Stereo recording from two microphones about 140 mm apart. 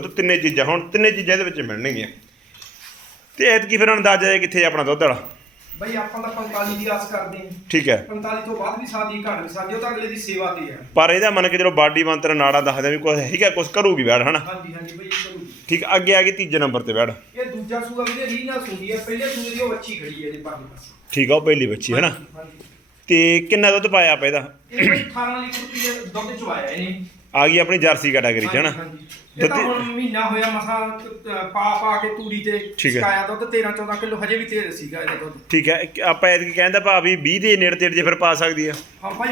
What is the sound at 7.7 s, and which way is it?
A man's voice, 10° left (ahead or behind).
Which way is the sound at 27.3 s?
15° left (ahead or behind).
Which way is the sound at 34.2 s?
15° left (ahead or behind).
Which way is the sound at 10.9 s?
5° left (ahead or behind).